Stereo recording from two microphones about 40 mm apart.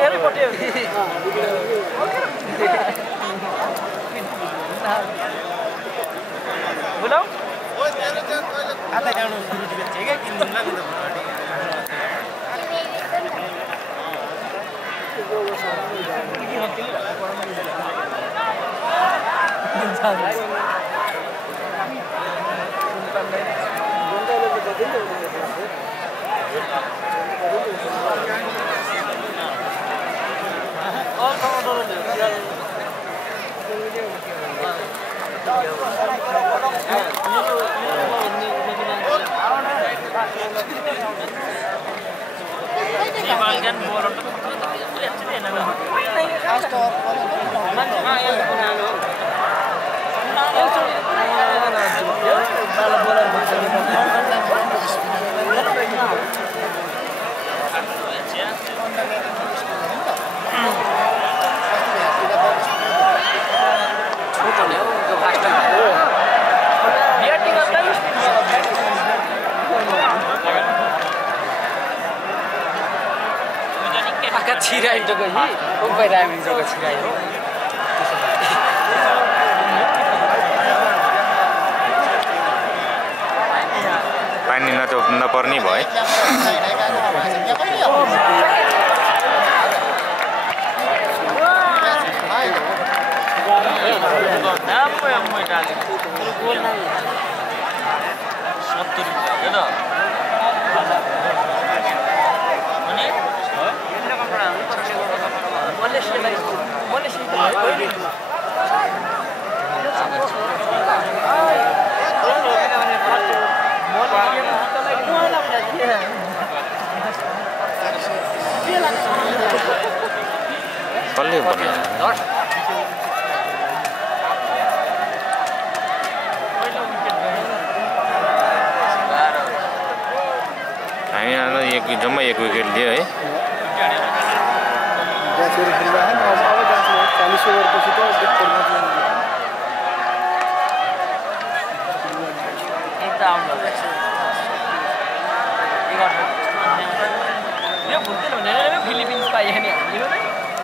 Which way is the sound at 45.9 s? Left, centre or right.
Centre.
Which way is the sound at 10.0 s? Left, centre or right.
Centre.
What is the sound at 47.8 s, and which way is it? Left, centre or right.
Speech, left.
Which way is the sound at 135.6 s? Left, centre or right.
Centre.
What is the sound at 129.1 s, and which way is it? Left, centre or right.
Run, centre.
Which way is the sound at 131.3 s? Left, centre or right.
Centre.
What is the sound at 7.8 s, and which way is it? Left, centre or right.
A man's voice, centre.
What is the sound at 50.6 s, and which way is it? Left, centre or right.
Speech, centre.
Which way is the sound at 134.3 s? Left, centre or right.
Centre.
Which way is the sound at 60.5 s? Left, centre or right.
Centre.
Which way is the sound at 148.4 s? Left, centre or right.
Centre.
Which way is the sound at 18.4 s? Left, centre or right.
Centre.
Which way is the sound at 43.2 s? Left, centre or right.
Centre.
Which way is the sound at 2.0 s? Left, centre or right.
Centre.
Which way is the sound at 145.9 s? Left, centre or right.
Centre.